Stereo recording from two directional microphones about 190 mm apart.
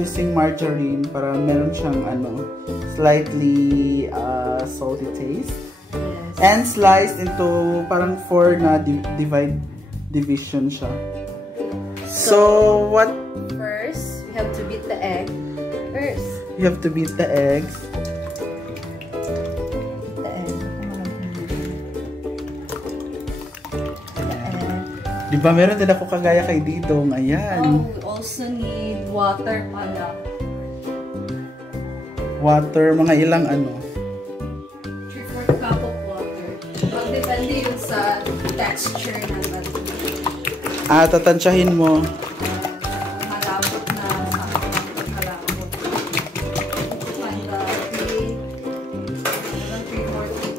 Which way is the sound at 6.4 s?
15° right (ahead or behind).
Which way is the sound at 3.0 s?
15° right (ahead or behind).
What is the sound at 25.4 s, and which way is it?
Speech, 10° right (ahead or behind).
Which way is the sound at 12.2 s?
15° right (ahead or behind).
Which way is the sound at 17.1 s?
10° right (ahead or behind).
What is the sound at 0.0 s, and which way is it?
Speech, 15° right (ahead or behind).